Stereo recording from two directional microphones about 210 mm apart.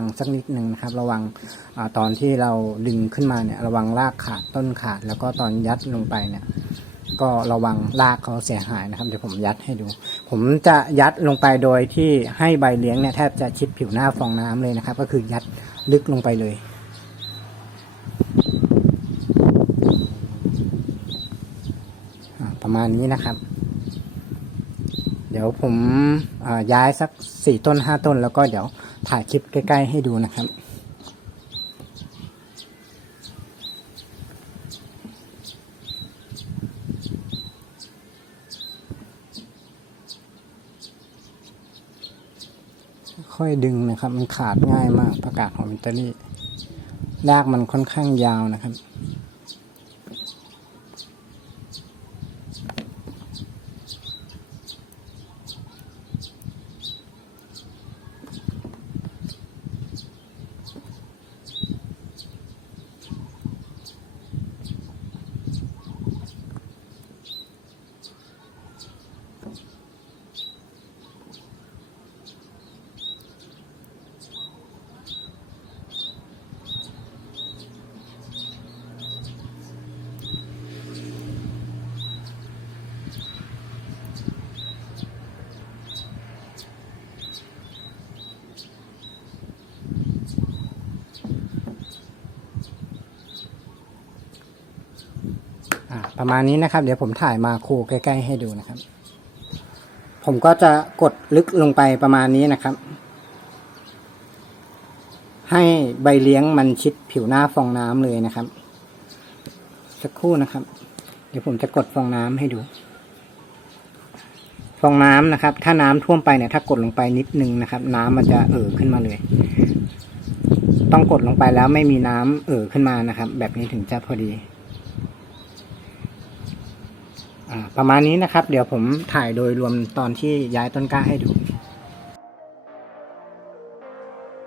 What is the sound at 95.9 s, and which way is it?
Speech, 5° right (ahead or behind).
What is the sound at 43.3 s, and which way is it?
Speech, 20° right (ahead or behind).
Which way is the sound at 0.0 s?
15° right (ahead or behind).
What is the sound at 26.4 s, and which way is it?
Speech, 15° right (ahead or behind).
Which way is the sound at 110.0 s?
10° left (ahead or behind).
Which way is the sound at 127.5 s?
5° left (ahead or behind).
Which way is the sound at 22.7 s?
20° right (ahead or behind).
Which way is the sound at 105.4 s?
5° left (ahead or behind).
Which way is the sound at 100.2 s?
Centre (ahead or behind).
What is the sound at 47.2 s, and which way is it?
Speech, 25° right (ahead or behind).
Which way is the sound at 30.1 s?
25° right (ahead or behind).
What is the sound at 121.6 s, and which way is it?
Speech, 5° left (ahead or behind).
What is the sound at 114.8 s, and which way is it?
Speech, 5° left (ahead or behind).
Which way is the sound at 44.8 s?
25° right (ahead or behind).